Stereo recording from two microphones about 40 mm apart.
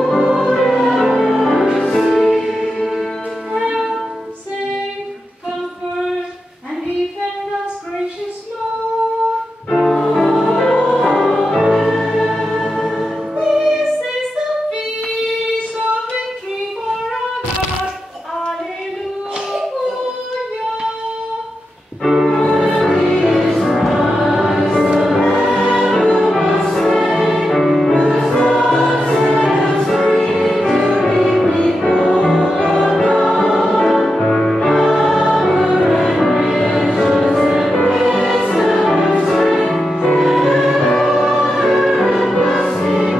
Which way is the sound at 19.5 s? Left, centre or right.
Centre.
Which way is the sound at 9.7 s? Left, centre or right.
Centre.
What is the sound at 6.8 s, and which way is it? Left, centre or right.
Child singing, centre.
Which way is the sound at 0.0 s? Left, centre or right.
Centre.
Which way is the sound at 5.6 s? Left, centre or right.
Centre.